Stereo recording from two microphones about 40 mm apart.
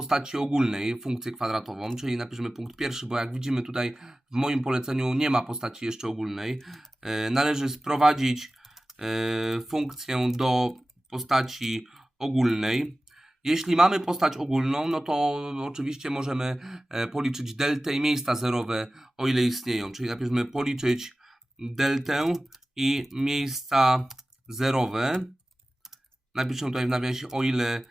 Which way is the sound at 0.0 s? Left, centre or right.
Centre.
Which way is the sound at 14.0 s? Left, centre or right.
Centre.